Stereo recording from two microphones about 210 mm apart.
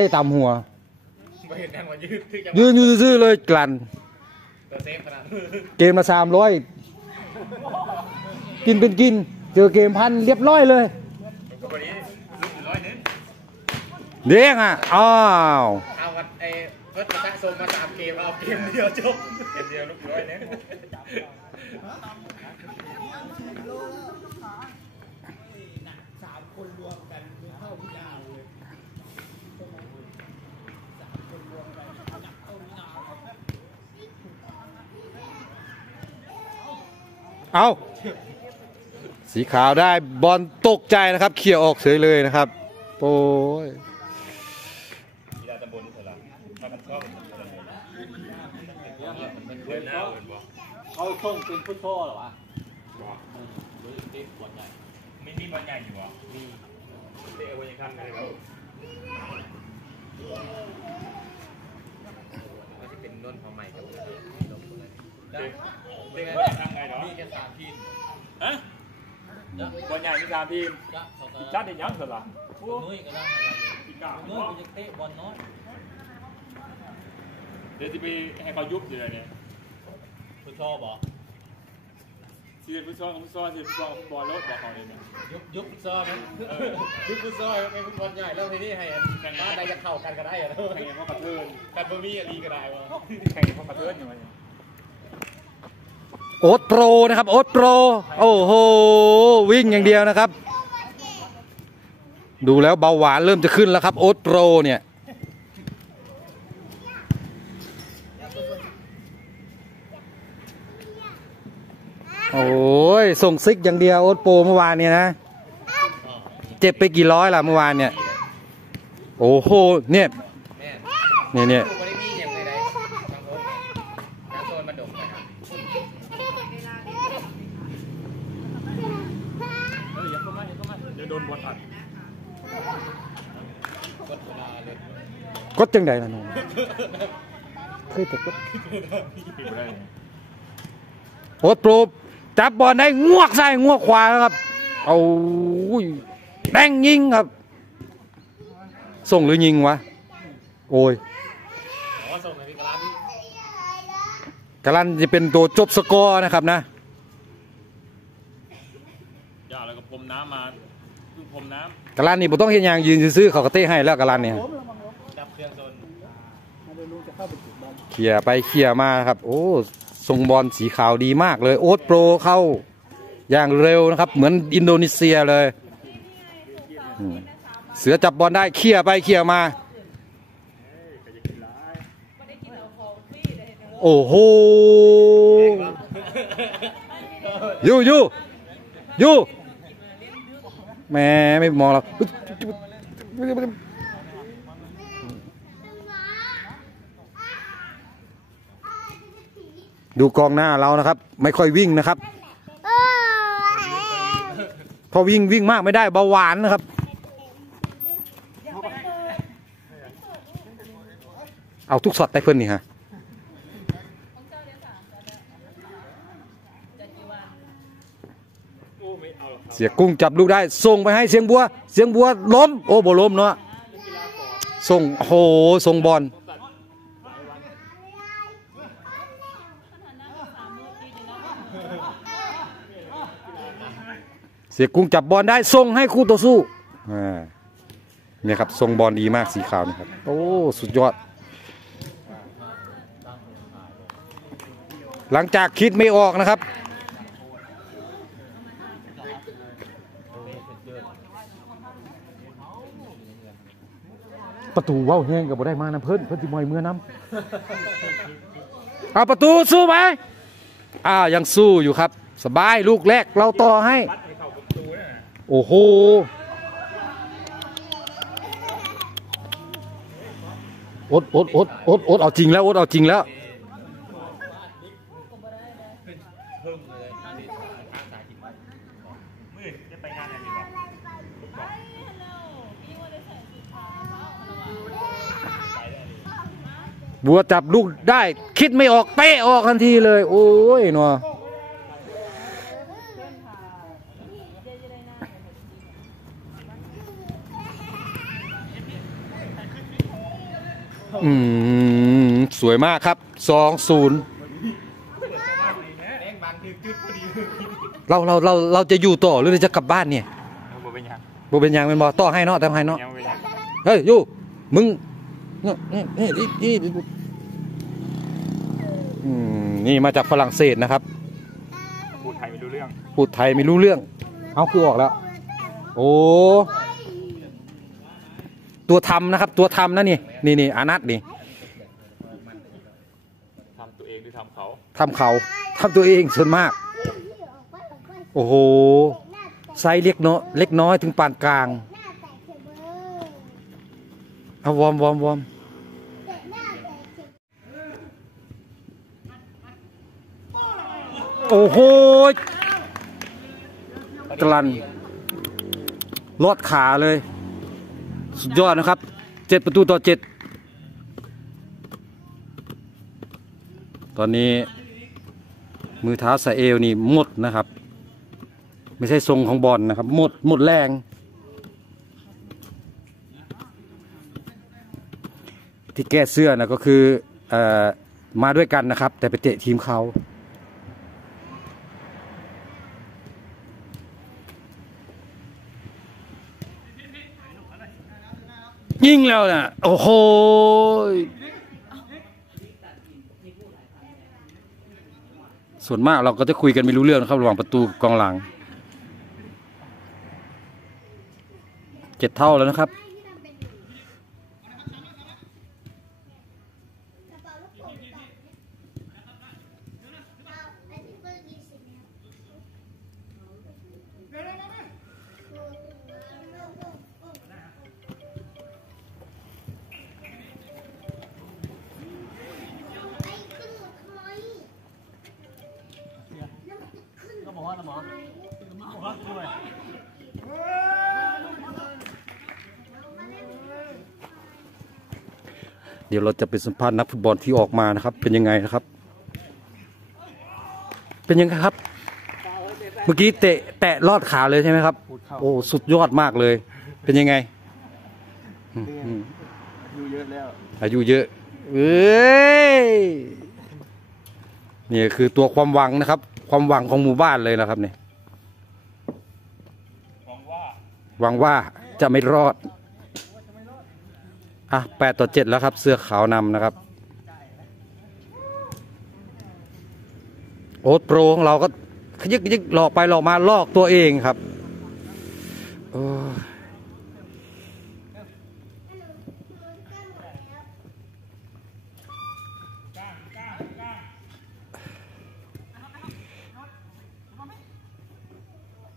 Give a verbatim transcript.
ตามหัวยืนยืนซื่อเลยกลั่นเกมละสามร้อยกินเป็นกินเจอเกมพันเรียบร้อยเลยเด้งอ่ะอ้าวเอาวัดไอ้วัดสะสมมาสามเกมเอาเกมเดียวจบเกมเดียวลูกร้อยเนี่ยสามคนรวมกันเท่าพิยาเลยสามคนรวมกันเท่าพิยาเอาสีขาวได้บอลตกใจนะครับเขี่ยออกเฉยเลยนะครับโอ้ยเขาส่งเป็นฟุตซอลหรอวะไม่มีบอลใหญ่อยู่หรอมีเตะวันยังขั้นอะไรเขาจะเป็นนนท์พอใหม่กับเด็กเด็กเขาจะทำไงเนาะมีแค่สามทีมฮะบอลใหญ่มีสามทีมจัดได้ยังสุดละนุ้ยก็ได้นุ้ยจะเตะบอลน้อยเดี๋ยวจะไปให้เขายุบอยู่เลยเนี่ยฟุตซอลบอกซีเรียสฟุตซอลฟุตซอลซีเรียสฟุตซอลฟุตบอลรถบอกเขาเลยเนี่ยยุบยุบฟุตซอลไหมยุบฟุตซอลเป็นฟุตบอลใหญ่แล้วทีนี้ให้แข่งได้จะเข้ากันก็ได้อะแข่งเขากระเทินแต่บะหมี่ดีก็ได้วะแข่งเขากระเทินอย่างไรโอ๊ตโปรนะครับโอ๊ตโปรโอ้โหวิ่งอย่างเดียวนะครับดูแล้วเบาหวานเริ่มจะขึ้นแล้วครับโอ๊ตโปรเนี่ยโอ้ยส่งซิกอย่างเดียวโอ๊ตโปรเมื่อวานเนี่ยนะเจ็บไปกี่ร้อยล่ะเมื่อวานเนี่ยโอ้โหเนี่ยเนี่ยเนี่ยโดนบอลอัดกดจังใดล่ะน้องเคยตกกดโอ๊ตโปรจับบอลได้งวกซ้ายงวกขวาครับเอาแดงยิงครับส่งหรือยิงวะโอ้ยกาลันจะเป็นตัวจบสกอร์นะครับนะอย่าแล้วก็พรมน้ำมาพรมน้ำกาลันนี่ผมต้องเห็นอย่างยืนซื้อเขากระเต้ให้แล้วกาลันเนี่ยเขี่ยไปเขี่ยมาครับโอ้ส่งบอลสีขาวดีมากเลยโอ๊ตโปรเข้าอย่างเร็วนะครับเหมือนอินโดนีเซียเลยเสือจับบอลได้เขี่ยไปเขี่ยมาโอ้โหยูยูยูแม่ไม่มองหรอกดูกองหน้าเรานะครับไม่ค่อยวิ่งนะครับพอวิ่งวิ่งมากไม่ได้เบาหวานนะครับเอาทุกช็อตได้เพื่อนนี่ฮะเสียกุ้งจับลูกได้ส่งไปให้เสียงบัวเสียงบัวล้มโอ้โบล้มเนาะส่งโหส่งบอลเสียกุ้งจับบอลได้ส่งให้คู่ต่อสู้เนี่ยครับส่งบอลดีมากสีขาวนะครับโอ้สุดยอดหลังจากคิดไม่ออกนะครับ ประตูว้าวแห้งกับบ่ได้มานะเพิ่นเพิ่นสิมอยเมื่อน้ำเอาประตูสู้ไหมอ้าวยังสู้อยู่ครับสบายลูกแรกเราต่อให้โอ้โหอดอดอดอดอดเอาจริงแล้วอดเอาจริงแล้วบัวจับลูกได้คิดไม่ออกเตะออกทันทีเลยโอ้ยนัวอืมสวยมากครับสองศูนย์เราเราเราเราจะอยู่ต่อหรือจะกลับบ้านเนี่ยโบเป็นยังโบเป็นยังเป็นบอต่อให้เนาะทำให้เนาะเฮ้ยอยู่มึงนี่นี่นี่นี่นี่มาจากฝรั่งเศสนะครับพูดไทยไม่รู้เรื่องพูดไทยไม่รู้เรื่องเอาคือออกแล้วโอ้ตัวทำนะครับตัวทำนะนี่นี่นี่อานัทนี่ทำตัวเองหรือทำเขาทำเขาทำตัวเองส่วนมากโอ้โหไซส์เล็กน้อยเล็กน้อยถึงปานกลางเอาวอมวอมวอมโอ้โหกลันลอดขาเลยสุดยอดนะครับเจ็ดประตูต่อเจ็ดตอนนี้มือเท้าสะเอวนี่หมดนะครับไม่ใช่ทรงของบอลนะครับหมดหมดแรงที่แก้เสื้อนะก็คือเอ่อมาด้วยกันนะครับแต่ไปเตะทีมเขายิงแล้วนะโอ้โหส่วนมากเราก็จะคุยกันไม่รู้เรื่องนะครับระหว่างประตูกองหลังเจ็ดเท่าแล้วนะครับเดี๋ยวเราจะไปสัมภาษณ์นักฟุตบอลที่ออกมานะครับเป็นยังไงนะครับเป็นยังไงครับเมื่อกี้เตะแตะลอดขาเลยใช่ไหมครับโอ้สุดยอดมากเลยเป็นยังไงอายุเยอะแล้วอายุเยอะเอ้ยนี่คือตัวความหวังนะครับความหวังของหมู่บ้านเลยนะครับเนี่ยหวังว่าจะไม่รอดอ่ะแปดต่อเจ็ดแล้วครับเสื้อขาวนำนะครับโอ๊ตโปรของเราก็ขยึกขยึกหลอกไปหลอกมาลอกตัวเองครับ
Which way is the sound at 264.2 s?
50° left (ahead or behind).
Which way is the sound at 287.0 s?
10° right (ahead or behind).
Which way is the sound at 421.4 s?
20° left (ahead or behind).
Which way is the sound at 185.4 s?
40° right (ahead or behind).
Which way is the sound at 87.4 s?
30° right (ahead or behind).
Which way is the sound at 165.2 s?
35° right (ahead or behind).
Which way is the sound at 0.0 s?
20° right (ahead or behind).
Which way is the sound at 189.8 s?
55° left (ahead or behind).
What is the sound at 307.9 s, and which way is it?
A man's voice, 10° right (ahead or behind).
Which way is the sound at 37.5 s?
5° right (ahead or behind).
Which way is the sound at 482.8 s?
45° left (ahead or behind).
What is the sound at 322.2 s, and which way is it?
Speech, 5° right (ahead or behind).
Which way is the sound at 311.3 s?
10° right (ahead or behind).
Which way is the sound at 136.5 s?
30° right (ahead or behind).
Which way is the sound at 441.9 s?
40° left (ahead or behind).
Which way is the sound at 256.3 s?
10° right (ahead or behind).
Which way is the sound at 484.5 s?
10° right (ahead or behind).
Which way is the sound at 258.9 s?
10° right (ahead or behind).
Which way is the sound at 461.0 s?
5° right (ahead or behind).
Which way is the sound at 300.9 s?
Centre (ahead or behind).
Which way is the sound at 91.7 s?
35° right (ahead or behind).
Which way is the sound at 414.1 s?
45° left (ahead or behind).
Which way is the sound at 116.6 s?
10° right (ahead or behind).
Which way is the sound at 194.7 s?
35° left (ahead or behind).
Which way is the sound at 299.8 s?
35° left (ahead or behind).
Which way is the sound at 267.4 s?
20° right (ahead or behind).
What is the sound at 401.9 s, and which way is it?
A man's voice, 5° right (ahead or behind).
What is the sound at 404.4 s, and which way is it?
Bleat, 35° right (ahead or behind).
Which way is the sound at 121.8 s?
50° right (ahead or behind).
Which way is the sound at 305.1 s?
55° left (ahead or behind).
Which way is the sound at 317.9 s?
25° left (ahead or behind).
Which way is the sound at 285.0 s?
20° left (ahead or behind).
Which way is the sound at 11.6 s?
55° right (ahead or behind).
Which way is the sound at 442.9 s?
10° right (ahead or behind).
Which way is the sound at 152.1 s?
30° right (ahead or behind).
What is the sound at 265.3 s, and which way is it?
Speech, 20° right (ahead or behind).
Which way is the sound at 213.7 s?
10° left (ahead or behind).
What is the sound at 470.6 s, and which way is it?
A man's voice, 10° right (ahead or behind).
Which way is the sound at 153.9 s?
35° left (ahead or behind).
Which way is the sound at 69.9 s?
15° right (ahead or behind).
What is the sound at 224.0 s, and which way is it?
Child singing, 20° left (ahead or behind).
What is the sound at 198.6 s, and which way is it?
Child singing, 15° left (ahead or behind).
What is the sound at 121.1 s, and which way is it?
A child's voice, 10° right (ahead or behind).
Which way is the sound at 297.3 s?
30° left (ahead or behind).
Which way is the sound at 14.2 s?
5° right (ahead or behind).